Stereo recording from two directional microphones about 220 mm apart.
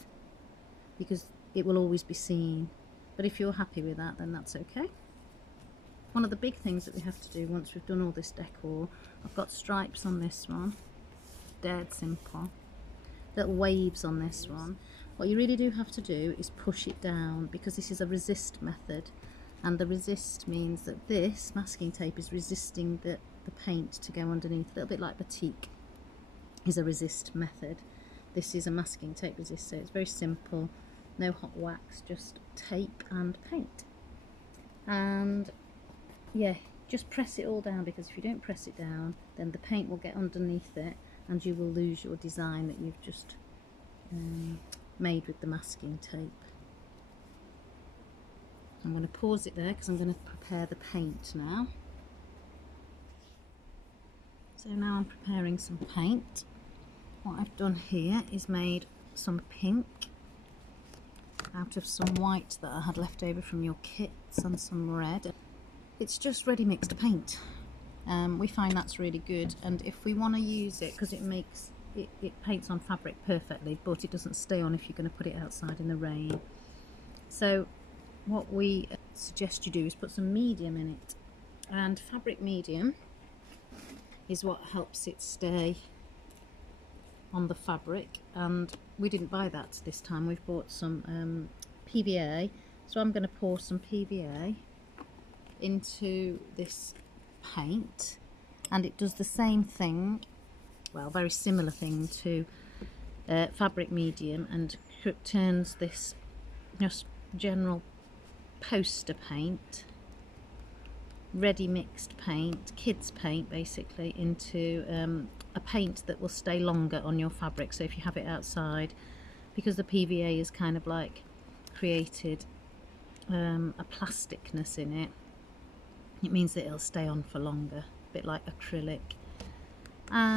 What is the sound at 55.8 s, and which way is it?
Speech, 25° left (ahead or behind).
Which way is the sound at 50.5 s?
15° left (ahead or behind).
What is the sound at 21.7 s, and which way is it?
Speech, 15° left (ahead or behind).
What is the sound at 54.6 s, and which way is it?
Speech, 10° left (ahead or behind).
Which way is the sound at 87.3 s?
20° left (ahead or behind).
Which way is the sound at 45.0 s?
15° left (ahead or behind).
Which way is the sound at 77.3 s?
10° left (ahead or behind).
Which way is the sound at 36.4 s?
10° left (ahead or behind).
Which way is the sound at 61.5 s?
10° left (ahead or behind).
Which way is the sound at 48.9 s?
30° left (ahead or behind).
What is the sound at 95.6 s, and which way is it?
Speech, 25° left (ahead or behind).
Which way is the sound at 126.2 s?
5° left (ahead or behind).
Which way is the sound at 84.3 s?
30° left (ahead or behind).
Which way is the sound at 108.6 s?
5° left (ahead or behind).